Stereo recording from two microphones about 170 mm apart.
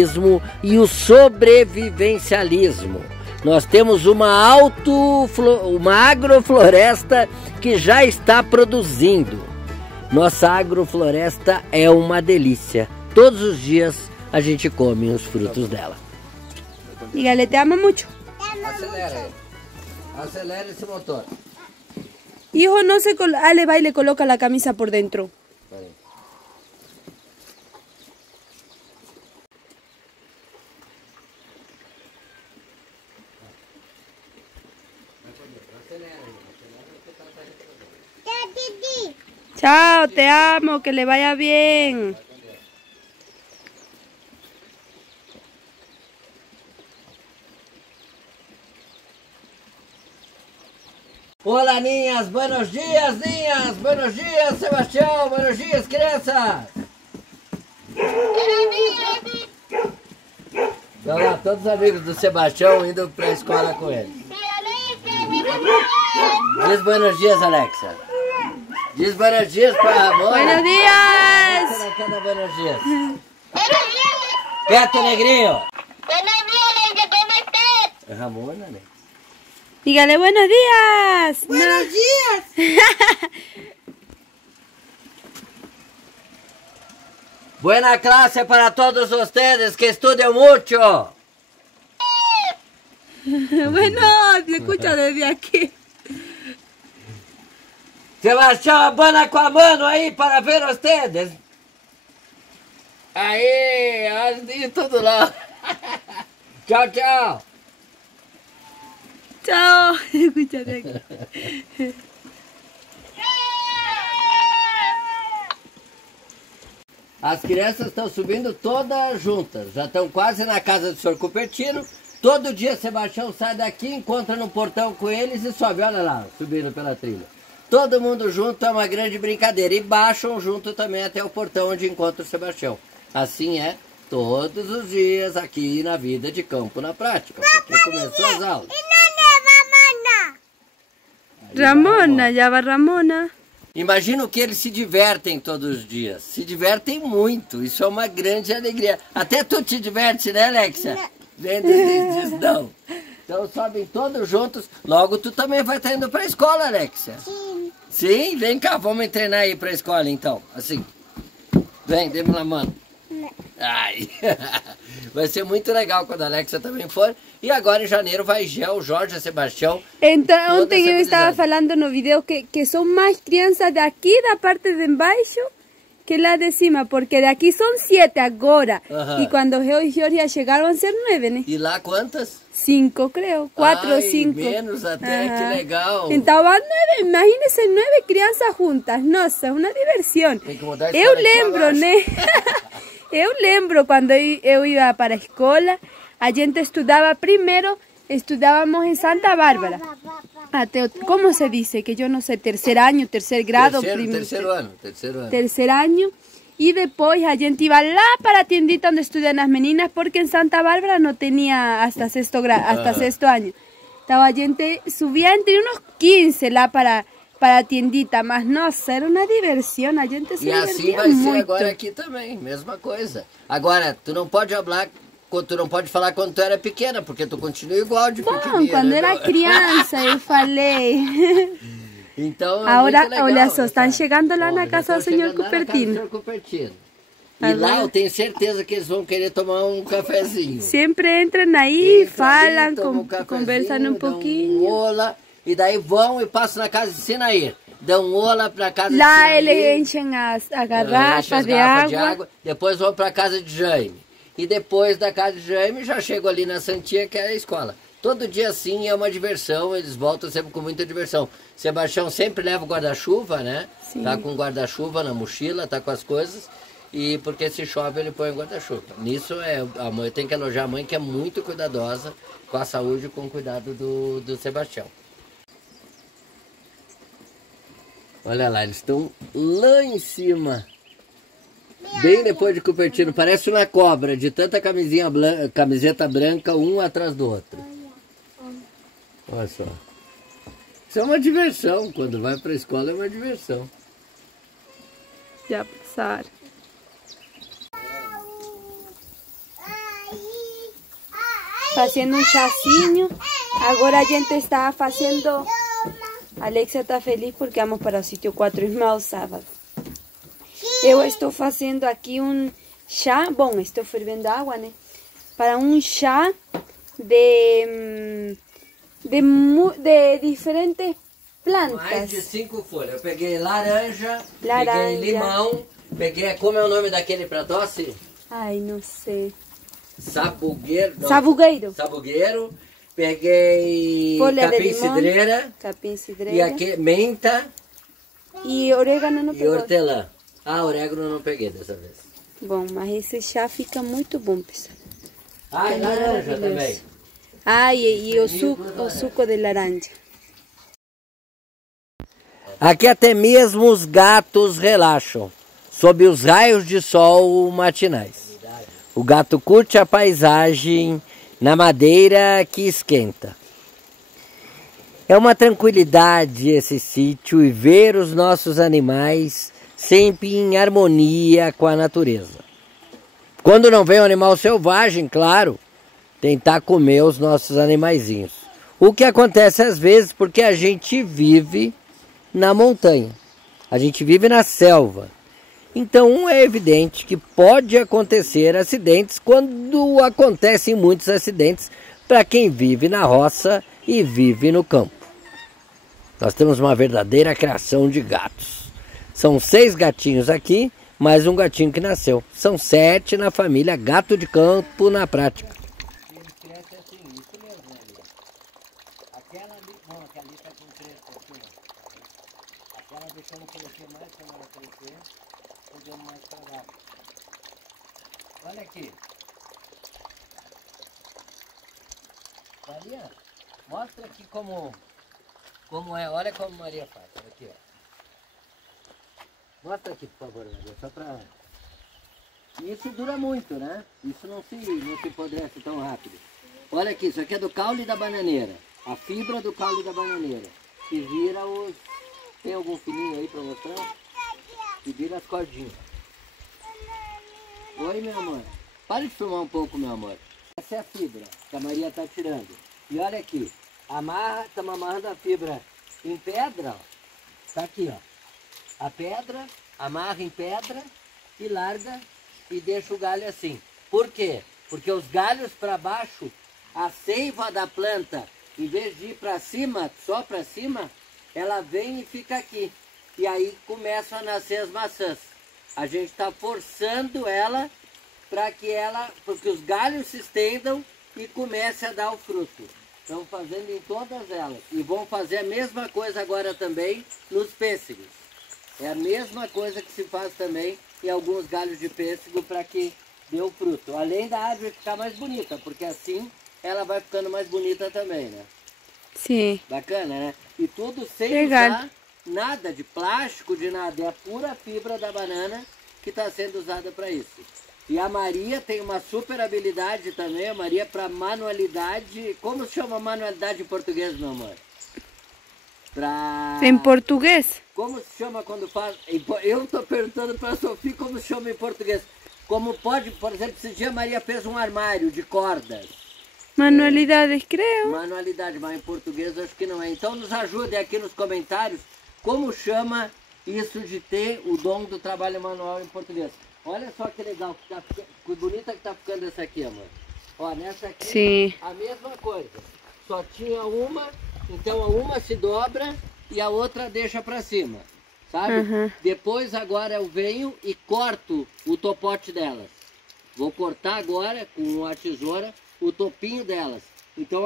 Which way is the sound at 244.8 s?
15° left (ahead or behind).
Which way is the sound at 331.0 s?
10° right (ahead or behind).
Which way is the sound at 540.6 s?
20° right (ahead or behind).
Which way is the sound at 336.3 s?
30° right (ahead or behind).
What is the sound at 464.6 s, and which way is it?
Speech, 10° right (ahead or behind).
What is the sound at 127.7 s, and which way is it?
Speech, 20° left (ahead or behind).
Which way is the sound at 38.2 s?
40° right (ahead or behind).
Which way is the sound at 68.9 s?
20° right (ahead or behind).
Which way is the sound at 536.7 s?
Centre (ahead or behind).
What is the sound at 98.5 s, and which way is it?
Speech, 15° right (ahead or behind).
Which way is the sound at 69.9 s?
25° right (ahead or behind).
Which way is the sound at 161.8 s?
Centre (ahead or behind).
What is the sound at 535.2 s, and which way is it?
Speech, 20° right (ahead or behind).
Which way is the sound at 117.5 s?
35° left (ahead or behind).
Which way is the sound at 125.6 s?
40° left (ahead or behind).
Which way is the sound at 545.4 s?
35° right (ahead or behind).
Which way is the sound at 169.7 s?
5° right (ahead or behind).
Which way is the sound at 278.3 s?
65° left (ahead or behind).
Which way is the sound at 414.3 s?
15° right (ahead or behind).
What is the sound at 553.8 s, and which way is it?
Speech, 35° right (ahead or behind).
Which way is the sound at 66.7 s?
30° right (ahead or behind).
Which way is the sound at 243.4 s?
25° right (ahead or behind).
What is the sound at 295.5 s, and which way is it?
Speech, 5° right (ahead or behind).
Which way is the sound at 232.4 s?
5° left (ahead or behind).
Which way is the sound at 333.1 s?
20° right (ahead or behind).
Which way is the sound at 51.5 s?
25° right (ahead or behind).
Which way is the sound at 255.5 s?
Centre (ahead or behind).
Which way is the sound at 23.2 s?
15° right (ahead or behind).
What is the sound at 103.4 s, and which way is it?
Speech, 5° right (ahead or behind).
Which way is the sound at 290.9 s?
65° left (ahead or behind).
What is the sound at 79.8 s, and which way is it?
A woman's voice, 5° right (ahead or behind).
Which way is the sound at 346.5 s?
25° right (ahead or behind).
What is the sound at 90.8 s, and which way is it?
Speech, 30° right (ahead or behind).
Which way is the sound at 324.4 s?
10° right (ahead or behind).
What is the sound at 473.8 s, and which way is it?
Speech, 15° right (ahead or behind).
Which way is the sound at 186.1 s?
15° right (ahead or behind).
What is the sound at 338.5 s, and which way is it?
Speech, 10° right (ahead or behind).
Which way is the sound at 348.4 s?
25° right (ahead or behind).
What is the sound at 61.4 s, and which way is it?
Speech, 25° right (ahead or behind).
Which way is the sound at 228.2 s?
20° right (ahead or behind).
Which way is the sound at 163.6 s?
5° left (ahead or behind).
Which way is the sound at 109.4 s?
10° left (ahead or behind).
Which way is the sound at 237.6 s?
40° left (ahead or behind).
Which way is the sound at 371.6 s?
5° left (ahead or behind).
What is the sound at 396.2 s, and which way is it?
Speech, 10° left (ahead or behind).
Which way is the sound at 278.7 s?
65° left (ahead or behind).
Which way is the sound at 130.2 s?
30° left (ahead or behind).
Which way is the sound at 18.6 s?
5° left (ahead or behind).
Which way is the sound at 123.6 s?
15° left (ahead or behind).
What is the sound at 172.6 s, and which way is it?
A woman's voice, 20° right (ahead or behind).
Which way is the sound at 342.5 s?
10° right (ahead or behind).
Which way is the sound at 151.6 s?
10° right (ahead or behind).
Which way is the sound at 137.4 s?
10° right (ahead or behind).